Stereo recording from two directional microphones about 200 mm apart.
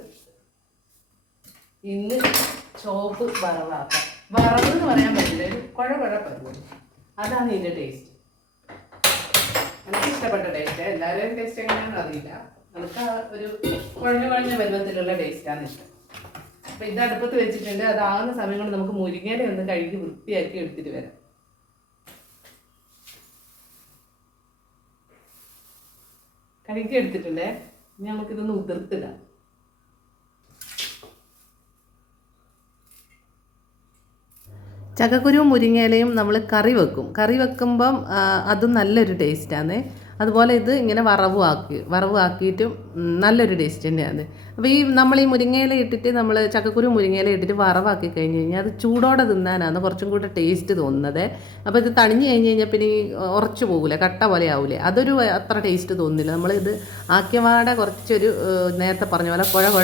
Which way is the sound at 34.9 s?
15° left (ahead or behind).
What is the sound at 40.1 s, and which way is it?
A woman's voice, 20° left (ahead or behind).